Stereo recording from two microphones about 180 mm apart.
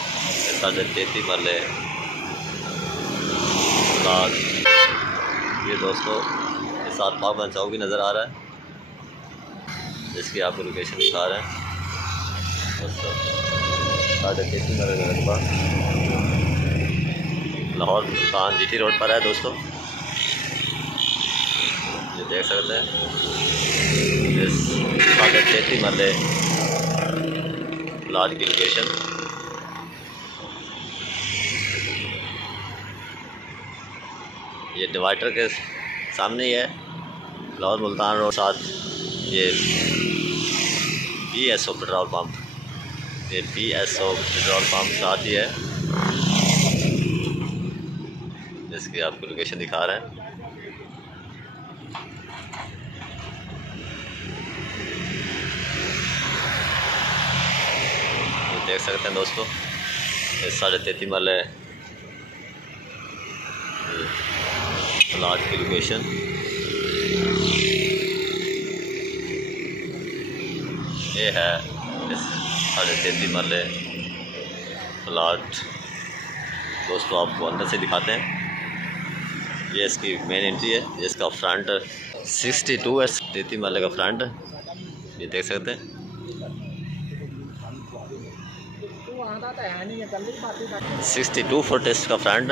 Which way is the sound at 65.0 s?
55° left (ahead or behind).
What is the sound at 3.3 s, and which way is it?
Vehicle, 35° left (ahead or behind).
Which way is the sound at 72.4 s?
40° left (ahead or behind).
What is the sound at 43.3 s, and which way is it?
Speech, centre (ahead or behind).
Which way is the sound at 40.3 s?
40° left (ahead or behind).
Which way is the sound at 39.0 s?
25° left (ahead or behind).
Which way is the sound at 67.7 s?
60° left (ahead or behind).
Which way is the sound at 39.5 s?
45° left (ahead or behind).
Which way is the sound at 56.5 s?
20° left (ahead or behind).